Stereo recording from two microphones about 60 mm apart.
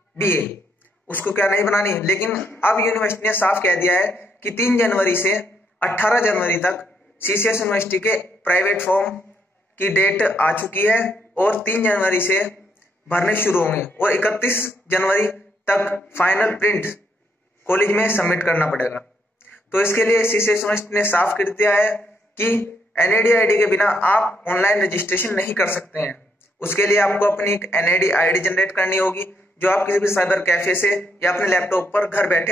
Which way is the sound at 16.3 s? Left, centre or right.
Left.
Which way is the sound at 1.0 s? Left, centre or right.
Left.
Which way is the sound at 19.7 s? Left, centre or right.
Left.